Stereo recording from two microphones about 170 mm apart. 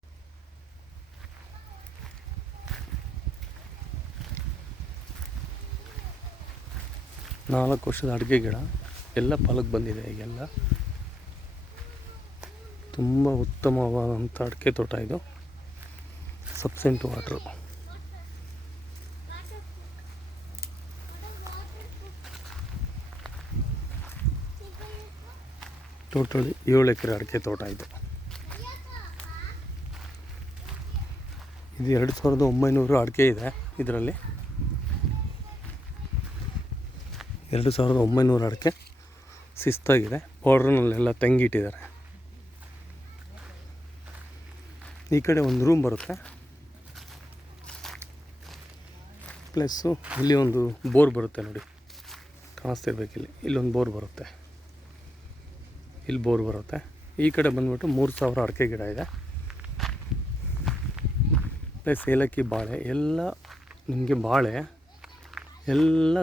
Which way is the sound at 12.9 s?
20° left (ahead or behind).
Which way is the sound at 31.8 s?
20° left (ahead or behind).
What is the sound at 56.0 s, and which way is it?
Speech, 5° left (ahead or behind).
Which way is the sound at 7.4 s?
5° left (ahead or behind).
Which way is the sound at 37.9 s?
20° left (ahead or behind).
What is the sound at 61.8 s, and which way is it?
Speech, 10° left (ahead or behind).